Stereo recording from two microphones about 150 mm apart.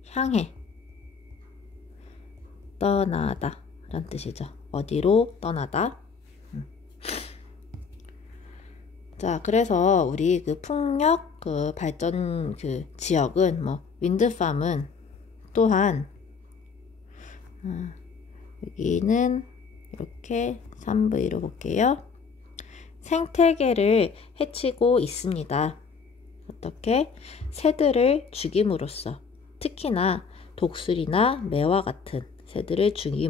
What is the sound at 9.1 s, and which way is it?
A woman's voice, 50° left (ahead or behind).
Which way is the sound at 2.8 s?
45° left (ahead or behind).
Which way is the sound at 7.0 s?
40° left (ahead or behind).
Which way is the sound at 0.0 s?
45° left (ahead or behind).